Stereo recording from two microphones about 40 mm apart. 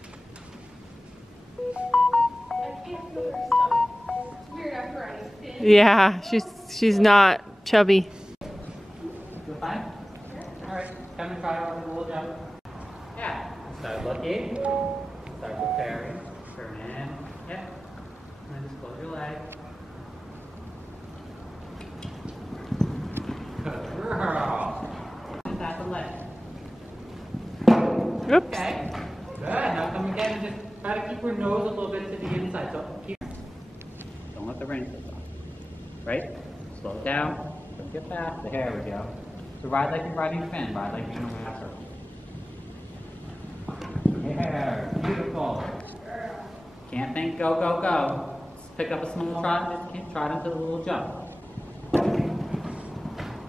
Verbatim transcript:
Yeah, she's she's not chubby. Feel fine? All right, come and try over the little jump. Yeah. Start looking. Start preparing. Turn in. Yeah. And then just close your leg. Good girl. Just at the leg. Oops. Okay. Good. Now come again and just try to keep your nose a little bit to the inside. So keep. Don't let the reins slip off. Right? Slow it down. Don't get fast. There we go. So ride like you're riding Finn. Ride like you're in a half circle. There. Beautiful. Can't think go, go, go. Just pick up a small trot and just trot into the little jump.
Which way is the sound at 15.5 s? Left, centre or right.
Centre.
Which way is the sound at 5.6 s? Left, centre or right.
Centre.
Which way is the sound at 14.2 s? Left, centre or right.
Centre.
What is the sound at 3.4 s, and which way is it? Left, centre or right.
Music, centre.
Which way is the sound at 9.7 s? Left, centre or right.
Centre.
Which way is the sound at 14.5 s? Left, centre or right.
Right.